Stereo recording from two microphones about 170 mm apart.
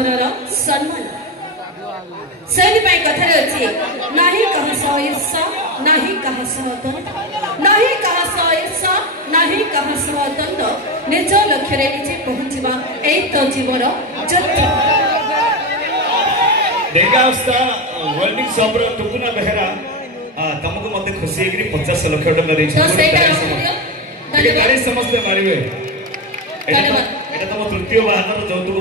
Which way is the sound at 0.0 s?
50° right (ahead or behind).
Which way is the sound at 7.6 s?
60° right (ahead or behind).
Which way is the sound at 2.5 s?
60° right (ahead or behind).